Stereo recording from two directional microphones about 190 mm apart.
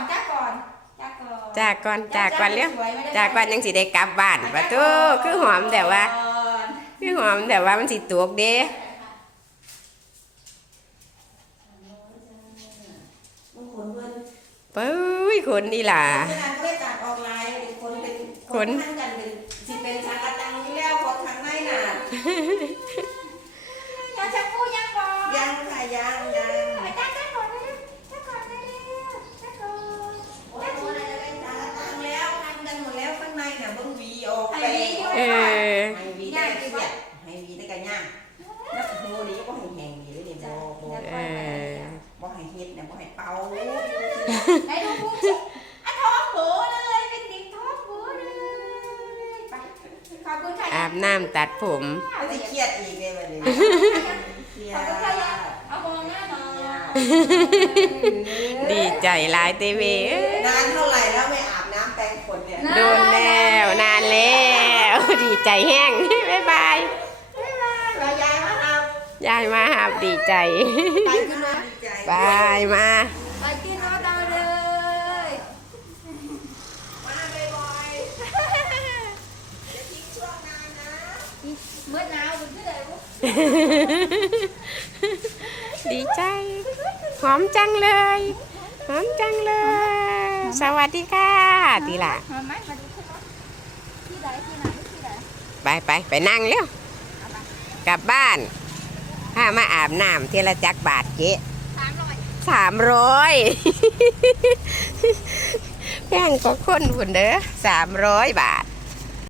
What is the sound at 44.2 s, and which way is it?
Speech, centre (ahead or behind).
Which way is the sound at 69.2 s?
5° right (ahead or behind).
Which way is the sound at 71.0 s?
40° left (ahead or behind).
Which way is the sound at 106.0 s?
10° left (ahead or behind).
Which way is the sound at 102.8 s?
15° right (ahead or behind).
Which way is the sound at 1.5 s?
5° left (ahead or behind).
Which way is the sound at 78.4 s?
30° right (ahead or behind).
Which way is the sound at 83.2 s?
5° right (ahead or behind).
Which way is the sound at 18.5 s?
Centre (ahead or behind).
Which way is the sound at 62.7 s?
10° right (ahead or behind).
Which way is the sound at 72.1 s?
20° right (ahead or behind).